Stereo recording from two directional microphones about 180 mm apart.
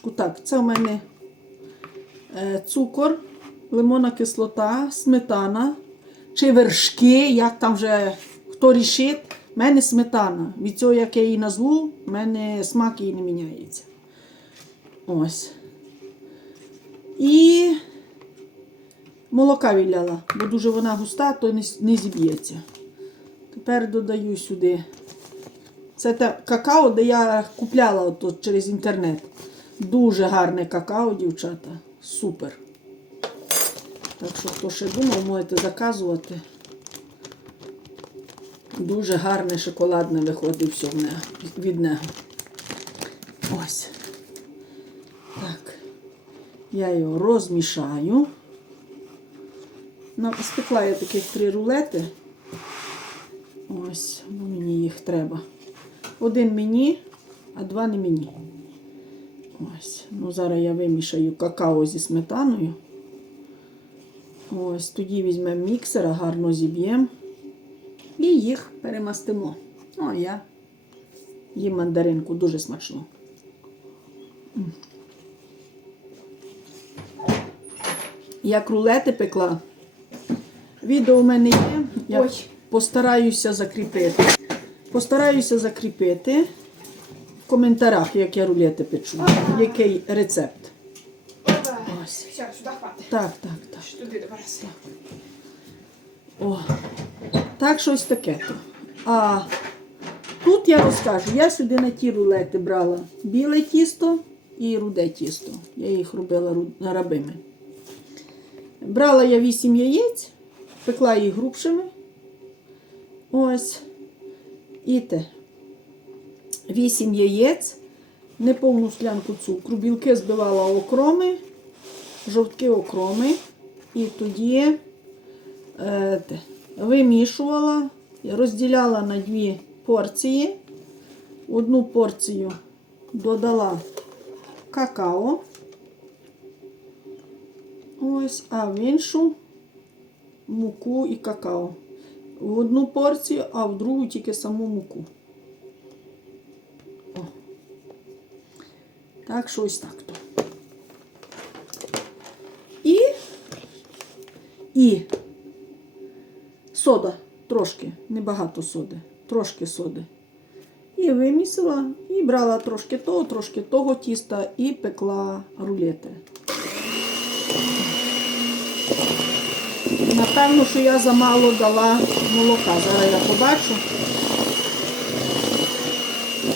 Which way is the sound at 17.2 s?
20° left (ahead or behind).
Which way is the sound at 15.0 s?
20° left (ahead or behind).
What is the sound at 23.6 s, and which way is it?
A woman's voice, 20° left (ahead or behind).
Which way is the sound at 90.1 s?
20° left (ahead or behind).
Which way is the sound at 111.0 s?
20° left (ahead or behind).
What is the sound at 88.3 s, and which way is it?
Speech, 25° left (ahead or behind).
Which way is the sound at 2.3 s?
25° left (ahead or behind).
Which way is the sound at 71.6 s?
20° left (ahead or behind).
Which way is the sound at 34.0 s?
20° left (ahead or behind).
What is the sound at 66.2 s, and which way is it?
Speech, 25° left (ahead or behind).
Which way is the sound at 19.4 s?
20° left (ahead or behind).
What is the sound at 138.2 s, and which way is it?
Speech, 25° left (ahead or behind).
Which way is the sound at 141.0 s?
25° left (ahead or behind).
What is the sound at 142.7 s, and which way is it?
Speech, 25° left (ahead or behind).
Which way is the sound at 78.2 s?
25° left (ahead or behind).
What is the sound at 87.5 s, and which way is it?
Speech, 25° left (ahead or behind).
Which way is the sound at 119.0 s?
25° left (ahead or behind).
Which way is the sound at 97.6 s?
25° left (ahead or behind).